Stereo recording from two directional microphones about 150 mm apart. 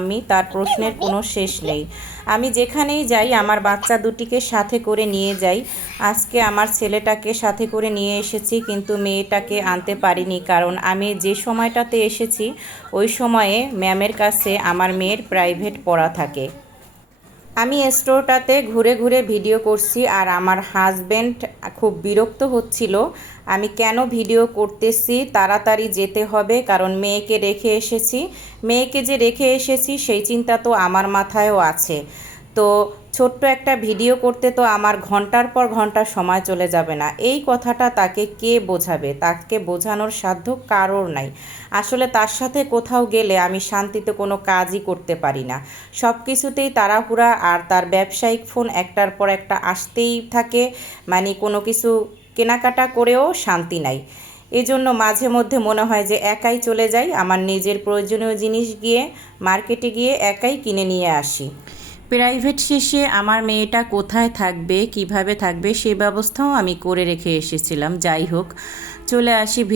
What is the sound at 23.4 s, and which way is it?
Speech, 15° right (ahead or behind).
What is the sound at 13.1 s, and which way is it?
Speech, 10° right (ahead or behind).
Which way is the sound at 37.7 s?
15° right (ahead or behind).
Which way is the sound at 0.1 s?
10° right (ahead or behind).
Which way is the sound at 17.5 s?
15° right (ahead or behind).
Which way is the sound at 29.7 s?
30° left (ahead or behind).